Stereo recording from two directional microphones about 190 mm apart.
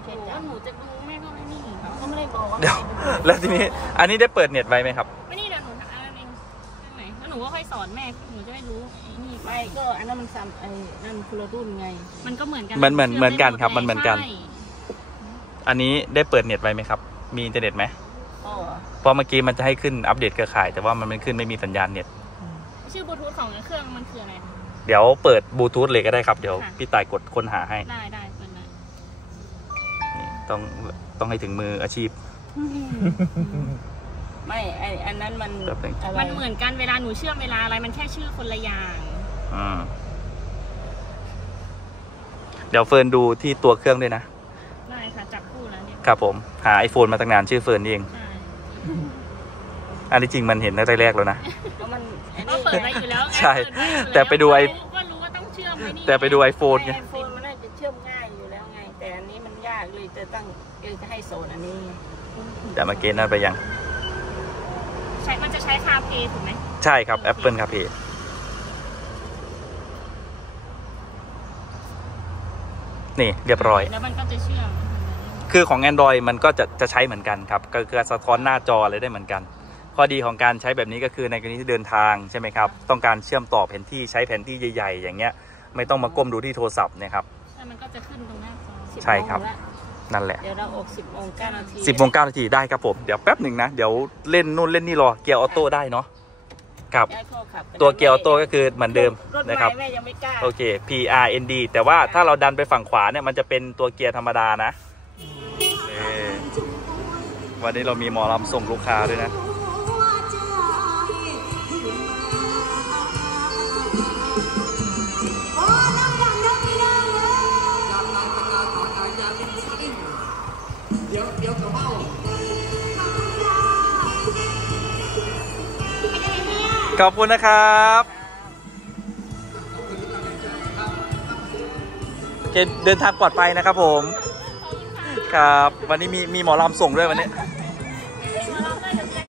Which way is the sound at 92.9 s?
10° right (ahead or behind).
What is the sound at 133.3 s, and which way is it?
Speech, 15° right (ahead or behind).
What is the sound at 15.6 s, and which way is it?
Speech, centre (ahead or behind).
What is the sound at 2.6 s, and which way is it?
A man's voice, 10° right (ahead or behind).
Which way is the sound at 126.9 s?
10° right (ahead or behind).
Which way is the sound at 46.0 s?
5° right (ahead or behind).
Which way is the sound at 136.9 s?
10° right (ahead or behind).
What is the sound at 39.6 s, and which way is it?
Speech, 5° right (ahead or behind).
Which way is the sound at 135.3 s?
15° right (ahead or behind).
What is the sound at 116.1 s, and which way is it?
Music, 50° right (ahead or behind).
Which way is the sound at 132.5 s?
30° right (ahead or behind).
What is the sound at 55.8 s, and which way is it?
Speech, 5° right (ahead or behind).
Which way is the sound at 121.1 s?
45° right (ahead or behind).